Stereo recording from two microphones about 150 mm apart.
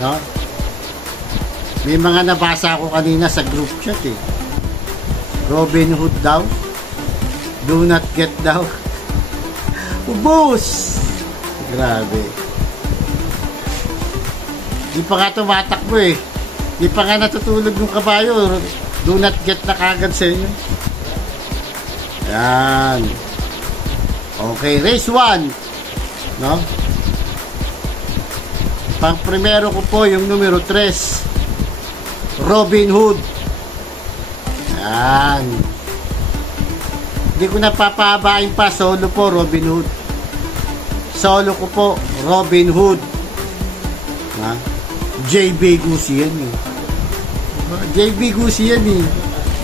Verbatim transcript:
No? May mga nabasa ako kanina sa group chat eh. Robin Hood daw. Do not get daw. Ubus! Grabe. Di pa nga tumatakbo eh. Di pa nga natutulog yung kabayo. Do not get na kagad sa inyo. Yan. Okay, race one. No? Pang primero ko po yung numero tres. Robin Hood. Yan. Hindi ko napapahabain pa. Solo po, Robin Hood. Solo ko po, Robin Hood. Ha? J B Goosey yan eh. J B Goosey yan eh.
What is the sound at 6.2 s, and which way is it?
Speech, 5° right (ahead or behind).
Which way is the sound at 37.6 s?
5° right (ahead or behind).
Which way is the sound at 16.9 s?
5° right (ahead or behind).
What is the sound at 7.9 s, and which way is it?
Speech, 5° right (ahead or behind).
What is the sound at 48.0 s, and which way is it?
Speech, 5° right (ahead or behind).